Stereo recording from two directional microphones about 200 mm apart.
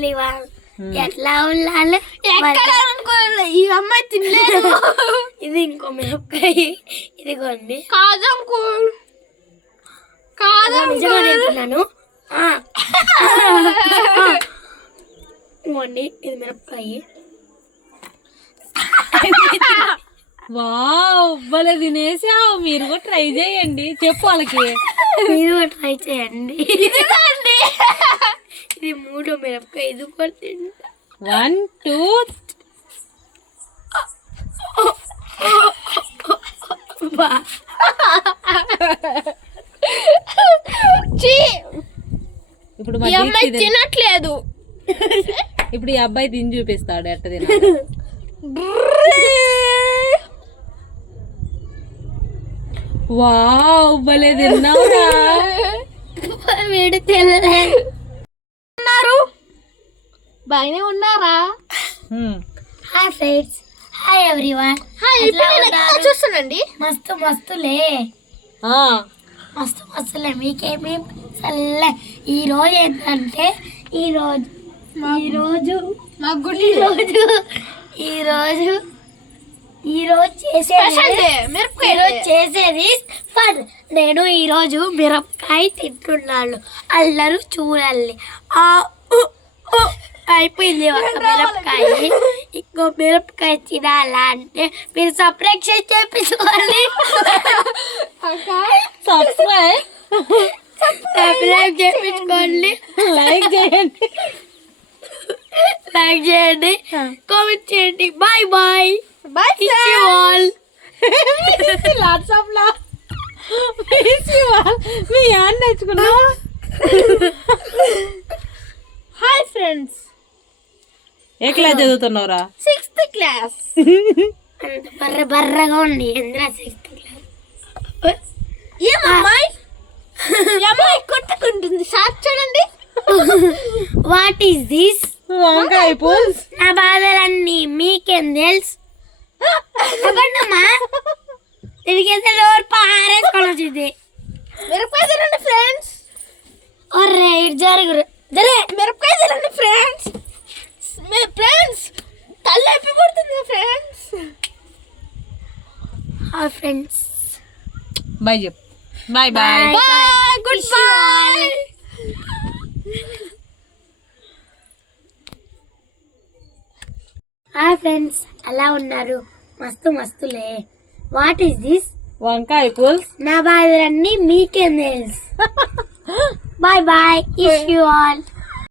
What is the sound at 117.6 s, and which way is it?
Speech, centre (ahead or behind).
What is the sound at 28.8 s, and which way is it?
Speech, centre (ahead or behind).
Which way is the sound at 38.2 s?
25° right (ahead or behind).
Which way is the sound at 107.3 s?
5° right (ahead or behind).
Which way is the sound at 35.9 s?
15° left (ahead or behind).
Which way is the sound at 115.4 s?
25° left (ahead or behind).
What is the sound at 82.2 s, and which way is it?
Speech, 55° right (ahead or behind).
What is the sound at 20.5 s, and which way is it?
A woman's voice, 20° left (ahead or behind).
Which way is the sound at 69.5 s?
5° left (ahead or behind).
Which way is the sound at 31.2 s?
20° left (ahead or behind).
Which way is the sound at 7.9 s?
30° right (ahead or behind).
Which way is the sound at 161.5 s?
60° right (ahead or behind).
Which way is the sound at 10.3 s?
20° right (ahead or behind).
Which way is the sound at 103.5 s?
20° left (ahead or behind).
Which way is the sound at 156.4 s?
10° right (ahead or behind).